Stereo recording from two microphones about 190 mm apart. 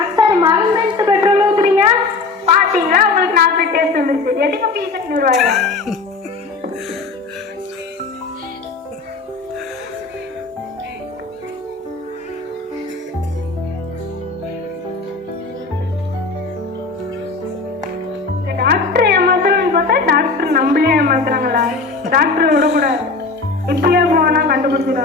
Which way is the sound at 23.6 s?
55° right (ahead or behind).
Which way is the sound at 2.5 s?
45° right (ahead or behind).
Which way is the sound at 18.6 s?
60° right (ahead or behind).